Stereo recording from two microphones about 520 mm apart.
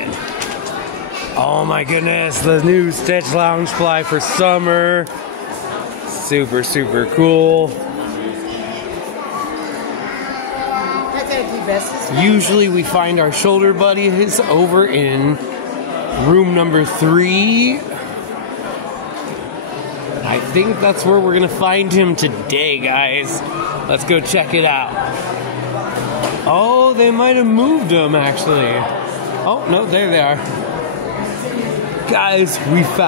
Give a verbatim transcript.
Oh my goodness, the new Stitch Loungefly for summer. Super, super cool. Usually we find our shoulder buddies over in room number three. I think that's where we're gonna find him today, guys. Let's go check it out. Oh, they might have moved him, actually. Oh, no, there they are. Guys, we found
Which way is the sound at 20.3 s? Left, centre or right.
Right.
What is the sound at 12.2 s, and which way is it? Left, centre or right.
Speech, right.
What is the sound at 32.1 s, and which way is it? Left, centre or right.
Speech, right.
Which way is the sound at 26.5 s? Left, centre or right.
Right.